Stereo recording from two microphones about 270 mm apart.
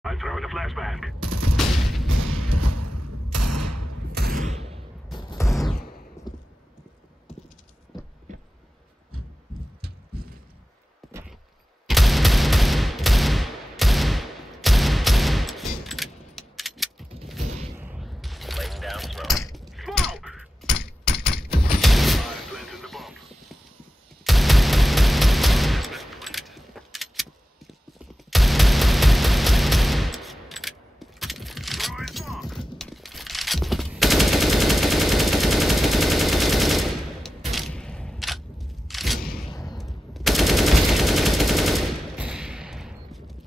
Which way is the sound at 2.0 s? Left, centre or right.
Right.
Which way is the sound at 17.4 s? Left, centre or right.
Right.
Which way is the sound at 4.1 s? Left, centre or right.
Right.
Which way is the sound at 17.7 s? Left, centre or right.
Centre.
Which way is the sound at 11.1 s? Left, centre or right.
Centre.